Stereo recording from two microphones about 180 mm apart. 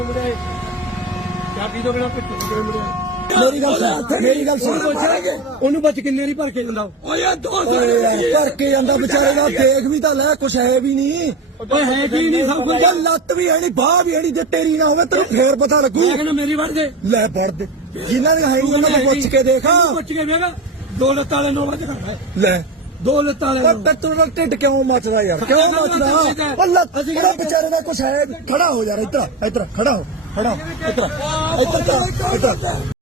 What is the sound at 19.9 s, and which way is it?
A man's voice, 35° right (ahead or behind).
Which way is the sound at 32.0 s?
15° right (ahead or behind).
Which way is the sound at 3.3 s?
35° right (ahead or behind).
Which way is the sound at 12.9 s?
70° right (ahead or behind).